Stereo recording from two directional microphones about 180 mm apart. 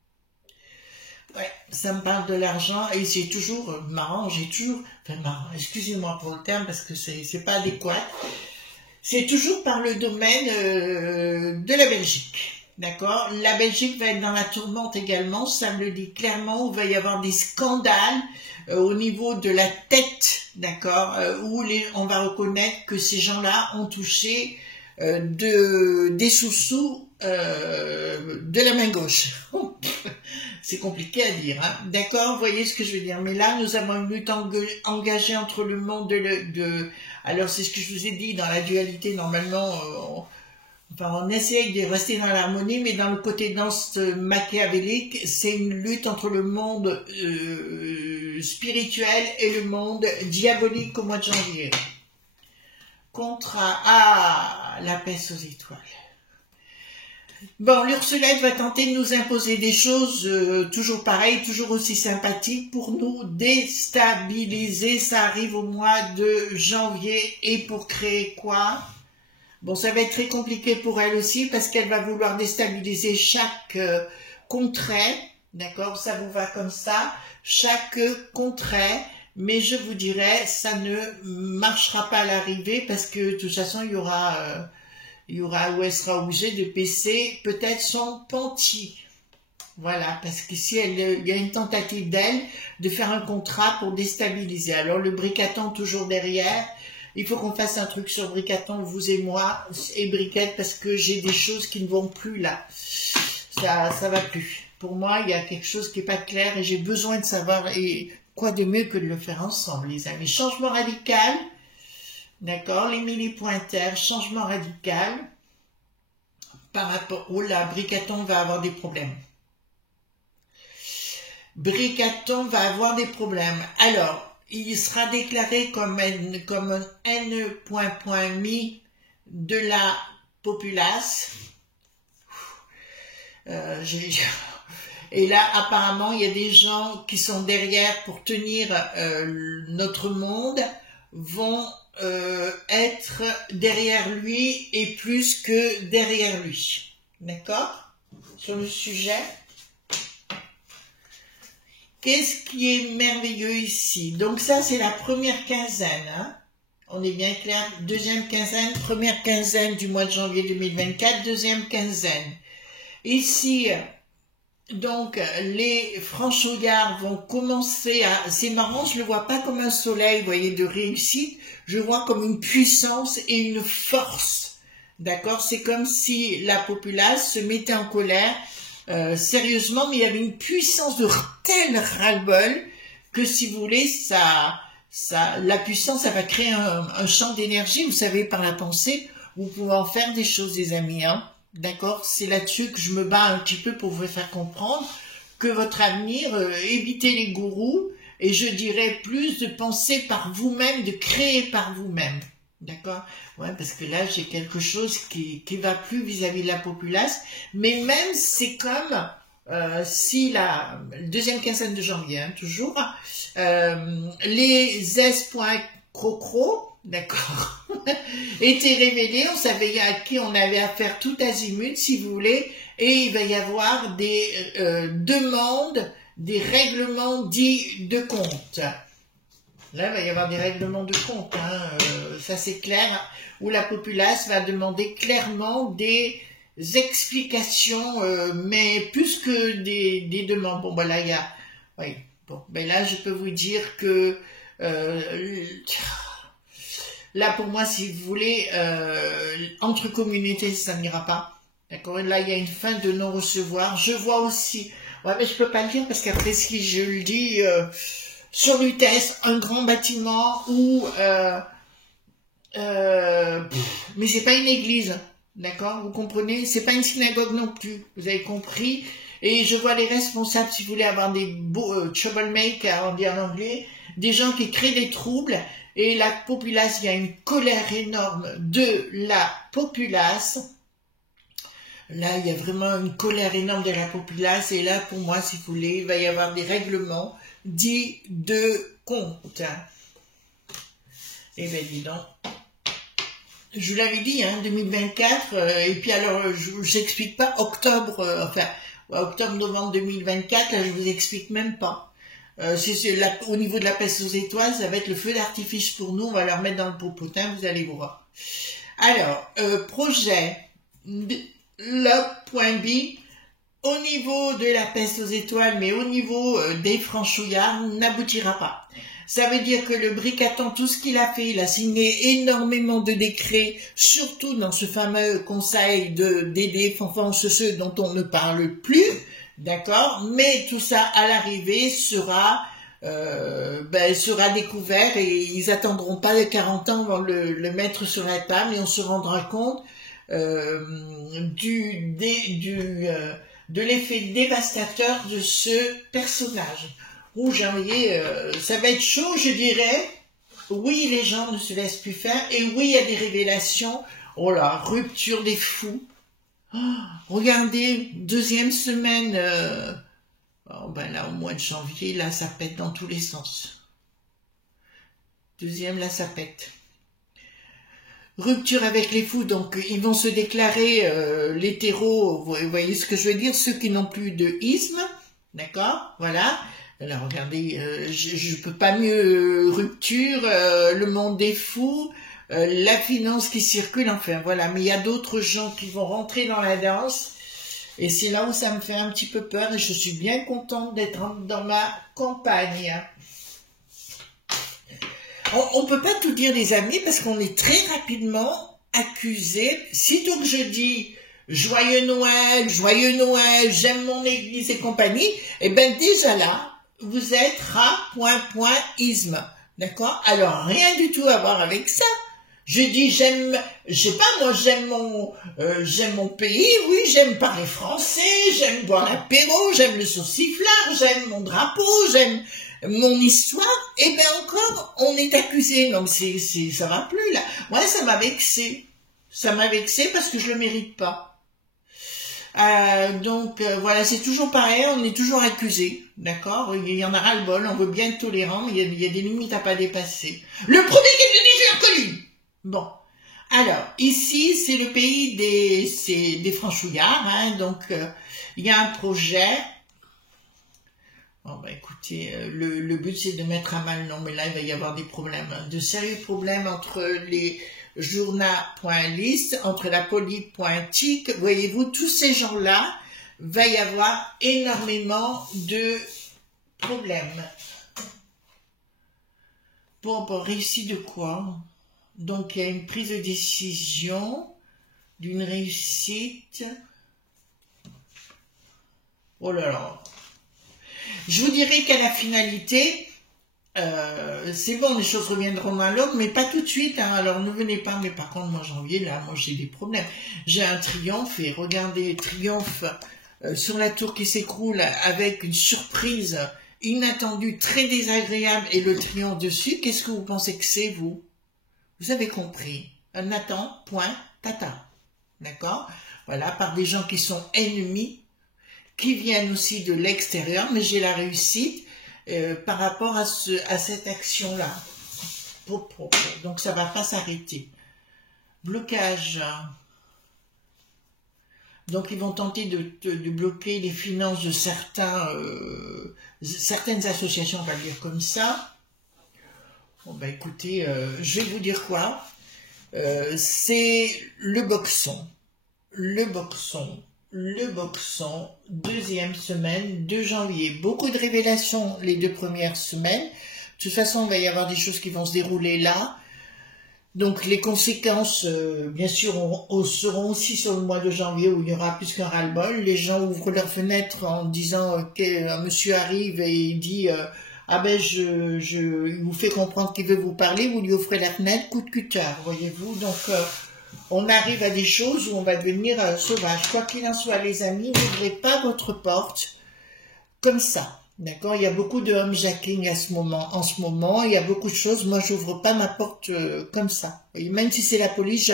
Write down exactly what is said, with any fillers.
Ouais, ça me parle de l'argent et j'ai toujours, euh, marrant, j'ai toujours, enfin marrant, excusez-moi pour le terme parce que c'est c'est pas adéquat, c'est toujours par le domaine euh, de la Belgique, d'accord? La Belgique va être dans la tourmente également, ça me le dit clairement, il va y avoir des scandales euh, au niveau de la tête, d'accord, euh, où les, on va reconnaître que ces gens-là ont touché euh, de, des sous-sous euh, de la main gauche. C'est compliqué à dire, hein. D'accord, vous voyez ce que je veux dire. Mais là, nous avons une lutte engagée entre le monde de... Le, de alors, c'est ce que je vous ai dit, dans la dualité, normalement, euh, on, enfin, on essaye de rester dans l'harmonie, mais dans le côté danse machiavélique, c'est une lutte entre le monde euh, spirituel et le monde diabolique au mois de janvier. Contrat à la paix aux étoiles. Bon, l'Ursulette va tenter de nous imposer des choses euh, toujours pareilles, toujours aussi sympathiques pour nous déstabiliser. Ça arrive au mois de janvier et pour créer quoi? Bon, ça va être très compliqué pour elle aussi parce qu'elle va vouloir déstabiliser chaque euh, contrée, d'accord? Ça vous va comme ça, chaque contrée. Mais je vous dirais, ça ne marchera pas à l'arrivée parce que de toute façon, il y aura... Euh, il y aura où elle sera obligée de baisser peut-être son penty. Voilà, parce qu'ici, il y a une tentative d'elle de faire un contrat pour déstabiliser. Alors, le bricaton toujours derrière. Il faut qu'on fasse un truc sur bricaton, vous et moi, et briquette, parce que j'ai des choses qui ne vont plus là. Ça ça va plus. Pour moi, il y a quelque chose qui n'est pas clair et j'ai besoin de savoir. Et quoi de mieux que de le faire ensemble, les amis. Changement radical. D'accord, les mini-pointeurs, changement radical, par rapport, oh là, bricaton va avoir des problèmes. Bricaton va avoir des problèmes. Alors, il sera déclaré comme un, comme un N point point mi de la populace. Euh, je, et là, apparemment, il y a des gens qui sont derrière pour tenir euh, notre monde, vont Euh, être derrière lui et plus que derrière lui. D'accord? Sur le sujet. Qu'est-ce qui est merveilleux ici? Donc ça, c'est la première quinzaine. Hein? On est bien clair. Deuxième quinzaine, première quinzaine du mois de janvier deux mille vingt-quatre, deuxième quinzaine. Ici, donc, les franchouillards vont commencer à... C'est marrant, je ne le vois pas comme un soleil, vous voyez, de réussite. Je vois comme une puissance et une force. D'accord? C'est comme si la populace se mettait en colère, euh, sérieusement, mais il y avait une puissance de tel ras-le-bol que, si vous voulez, ça, ça, la puissance, ça va créer un, un champ d'énergie. Vous savez, par la pensée, vous pouvez en faire des choses, les amis, hein? D'accord, c'est là-dessus que je me bats un petit peu pour vous faire comprendre que votre avenir, euh, évitez les gourous, et je dirais plus de penser par vous-même, de créer par vous-même. D'accord? Ouais, parce que là, j'ai quelque chose qui qui va plus vis-à-vis de la populace, mais même, c'est comme euh, si la deuxième quinzaine de janvier, hein, toujours, euh, les S.crocro, d'accord, était révélé, on savait à qui on avait affaire tout azimut, si vous voulez, et il va y avoir des euh, demandes, des règlements dits de compte. Là, il va y avoir des règlements de compte, hein, euh, ça c'est clair, où la populace va demander clairement des explications, euh, mais plus que des, des demandes. Bon, ben là, il y a, oui, bon, ben là, je peux vous dire que, euh, là, pour moi, si vous voulez, euh, entre communautés, ça n'ira pas. D'accord? Là, il y a une fin de non-recevoir. Je vois aussi, ouais, mais je peux pas le dire parce qu'après, si je le dis, euh, sur l'U T S, un grand bâtiment où, euh, euh, pff, mais c'est pas une église, d'accord? Vous comprenez? C'est pas une synagogue non plus. Vous avez compris? Et je vois les responsables, si vous voulez avoir des beaux euh, troublemakers, on dit en anglais, des gens qui créent des troubles. Et la populace, il y a une colère énorme de la populace. Là, il y a vraiment une colère énorme de la populace. Et là, pour moi, si vous voulez, il va y avoir des règlements dits de compte. Eh bien, dis donc. Je vous l'avais dit, hein, deux mille vingt-quatre, euh, et puis alors, je vous explique pas, octobre, euh, enfin, octobre-novembre deux mille vingt-quatre, là, je vous explique même pas. Euh, c'est, c'est la, au niveau de la peste aux étoiles, ça va être le feu d'artifice pour nous, on va leur mettre dans le popotin, vous allez voir. Alors, euh, projet, le point B, au niveau de la peste aux étoiles, mais au niveau euh, des franchouillards, n'aboutira pas. Ça veut dire que le Bricaton, tout ce qu'il a fait, il a signé énormément de décrets, surtout dans ce fameux conseil de d'aider Fanfan, ceux dont on ne parle plus, d'accord? Mais tout ça, à l'arrivée, sera euh, ben, sera découvert et ils attendront pas les quarante ans avant le, le mettre sur la table et on se rendra compte euh, du, des, du euh, de l'effet dévastateur de ce personnage. Où janvier, euh, ça va être chaud, je dirais. Oui, les gens ne se laissent plus faire. Et oui, il y a des révélations. Oh là, rupture des fous. Oh, regardez, deuxième semaine. Euh, oh ben là, au mois de janvier, là, ça pète dans tous les sens. Deuxième, là, ça pète. Rupture avec les fous, donc ils vont se déclarer euh, l'hétéro. Vous voyez ce que je veux dire? Ceux qui n'ont plus de isme. D'accord? Voilà. Alors regardez, euh, je ne peux pas mieux, euh, rupture, euh, le monde des fous, euh, la finance qui circule, enfin voilà, mais il y a d'autres gens qui vont rentrer dans la danse, et c'est là où ça me fait un petit peu peur, et je suis bien contente d'être dans ma campagne. On ne peut pas tout dire les amis, parce qu'on est très rapidement accusé, sitôt que je dis... Joyeux Noël, joyeux Noël, j'aime mon église et compagnie, et ben déjà là, vous êtes ra, point, point, isme. D'accord? Alors, rien du tout à voir avec ça. Je dis, j'aime, je sais pas, moi, j'aime mon, euh, j'aime mon pays, oui, j'aime parler français, j'aime boire l'apéro, j'aime le sauciflard, j'aime mon drapeau, j'aime mon histoire, et ben encore, on est accusé. Non, c'est, c'est, ça va plus, là. Moi, ça m'a vexé. Ça m'a vexé parce que je le mérite pas. Euh, donc euh, voilà, c'est toujours pareil, on est toujours accusé, d'accord? Il y en a ras le bol, on veut bien être tolérant, il y a, il y a des limites à pas dépasser. Le premier qui est venu, j'ai reconnu. Bon, alors ici c'est le pays des c'est des franchouillards, hein, donc euh, il y a un projet. Bon bah écoutez, euh, le, le but c'est de mettre à mal, non mais là il va y avoir des problèmes, hein, de sérieux problèmes entre les journal.list, entre la politique, voyez-vous, tous ces gens-là, va y avoir énormément de problèmes. Bon, bon, réussite de quoi? Donc, il y a une prise de décision, d'une réussite. Oh là là. Je vous dirais qu'à la finalité, Euh, c'est bon, les choses reviendront à l'ordre, mais pas tout de suite, hein. Alors ne venez pas, mais par contre, moi, janvier, là, moi, j'ai des problèmes. J'ai un triomphe, et regardez, triomphe euh, sur la tour qui s'écroule avec une surprise inattendue, très désagréable, et le triomphe dessus. Qu'est-ce que vous pensez que c'est, vous? Vous avez compris. Nathan, point, tata. D'accord? Voilà, par des gens qui sont ennemis, qui viennent aussi de l'extérieur, mais j'ai la réussite. Euh, par rapport à, ce, à cette action-là. Donc, ça ne va pas s'arrêter. Blocage. Donc, ils vont tenter de, de, de bloquer les finances de certains, euh, certaines associations, on va le dire comme ça. Bon, ben, écoutez, euh, je vais vous dire quoi. Euh, c'est le boxon. Le boxon. Le boxon, deuxième semaine de janvier. Beaucoup de révélations les deux premières semaines. De toute façon, il va y avoir des choses qui vont se dérouler là. Donc, les conséquences, euh, bien sûr, on, on seront aussi sur le mois de janvier où il y aura plus qu'un ras-le-bol. Les gens ouvrent leurs fenêtres en disant euh, qu'un monsieur arrive et il dit euh, « Ah ben, je, je, il vous fait comprendre qu'il veut vous parler », vous lui offrez la fenêtre, coup de cutter, voyez-vous. Donc, euh, on arrive à des choses où on va devenir euh, sauvage. Quoi qu'il en soit, les amis, n'ouvrez pas votre porte comme ça. D'accord? Il y a beaucoup de homejacking à ce moment, en ce moment. Il y a beaucoup de choses. Moi, j'ouvre pas ma porte euh, comme ça. Et même si c'est la police,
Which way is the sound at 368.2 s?
50° left (ahead or behind).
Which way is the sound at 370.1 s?
55° left (ahead or behind).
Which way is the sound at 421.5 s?
55° left (ahead or behind).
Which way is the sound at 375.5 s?
55° left (ahead or behind).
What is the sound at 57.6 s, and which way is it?
Speech, 55° left (ahead or behind).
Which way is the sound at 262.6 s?
55° left (ahead or behind).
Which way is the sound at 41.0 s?
50° left (ahead or behind).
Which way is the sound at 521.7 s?
45° left (ahead or behind).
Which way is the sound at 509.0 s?
55° left (ahead or behind).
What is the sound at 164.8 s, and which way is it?
Speech, 55° left (ahead or behind).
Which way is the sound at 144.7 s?
50° left (ahead or behind).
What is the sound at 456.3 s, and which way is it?
Speech, 60° left (ahead or behind).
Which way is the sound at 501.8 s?
55° left (ahead or behind).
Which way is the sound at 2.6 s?
55° left (ahead or behind).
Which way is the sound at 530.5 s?
55° left (ahead or behind).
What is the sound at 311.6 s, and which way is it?
Speech, 50° left (ahead or behind).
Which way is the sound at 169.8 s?
60° left (ahead or behind).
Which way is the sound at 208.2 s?
55° left (ahead or behind).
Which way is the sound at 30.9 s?
55° left (ahead or behind).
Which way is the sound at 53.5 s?
50° left (ahead or behind).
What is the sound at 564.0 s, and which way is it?
Speech, 55° left (ahead or behind).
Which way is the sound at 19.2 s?
55° left (ahead or behind).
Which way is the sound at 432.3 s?
50° left (ahead or behind).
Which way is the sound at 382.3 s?
60° left (ahead or behind).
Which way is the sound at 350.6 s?
45° left (ahead or behind).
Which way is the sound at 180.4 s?
55° left (ahead or behind).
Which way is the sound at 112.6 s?
50° left (ahead or behind).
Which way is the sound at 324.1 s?
55° left (ahead or behind).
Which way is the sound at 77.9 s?
55° left (ahead or behind).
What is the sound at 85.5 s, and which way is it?
Speech, 55° left (ahead or behind).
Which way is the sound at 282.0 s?
55° left (ahead or behind).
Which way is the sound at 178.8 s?
50° left (ahead or behind).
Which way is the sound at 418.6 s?
50° left (ahead or behind).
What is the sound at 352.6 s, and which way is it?
Speech, 50° left (ahead or behind).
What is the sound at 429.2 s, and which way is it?
Speech, 50° left (ahead or behind).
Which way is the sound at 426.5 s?
50° left (ahead or behind).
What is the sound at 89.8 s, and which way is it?
Speech, 55° left (ahead or behind).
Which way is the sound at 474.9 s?
45° left (ahead or behind).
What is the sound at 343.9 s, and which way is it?
A woman's voice, 45° left (ahead or behind).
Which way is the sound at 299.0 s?
50° left (ahead or behind).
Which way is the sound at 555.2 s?
55° left (ahead or behind).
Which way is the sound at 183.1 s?
50° left (ahead or behind).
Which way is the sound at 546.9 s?
55° left (ahead or behind).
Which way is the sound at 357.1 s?
60° left (ahead or behind).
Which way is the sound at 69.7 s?
55° left (ahead or behind).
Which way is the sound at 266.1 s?
55° left (ahead or behind).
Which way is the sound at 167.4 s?
55° left (ahead or behind).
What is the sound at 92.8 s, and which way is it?
Speech, 55° left (ahead or behind).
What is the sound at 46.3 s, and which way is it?
Speech, 50° left (ahead or behind).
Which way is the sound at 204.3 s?
45° left (ahead or behind).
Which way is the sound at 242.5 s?
55° left (ahead or behind).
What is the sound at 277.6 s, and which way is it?
Speech, 55° left (ahead or behind).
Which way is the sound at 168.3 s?
55° left (ahead or behind).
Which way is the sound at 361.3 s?
55° left (ahead or behind).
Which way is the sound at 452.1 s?
50° left (ahead or behind).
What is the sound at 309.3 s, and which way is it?
Speech, 50° left (ahead or behind).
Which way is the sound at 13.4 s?
50° left (ahead or behind).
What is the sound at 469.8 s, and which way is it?
Speech, 45° left (ahead or behind).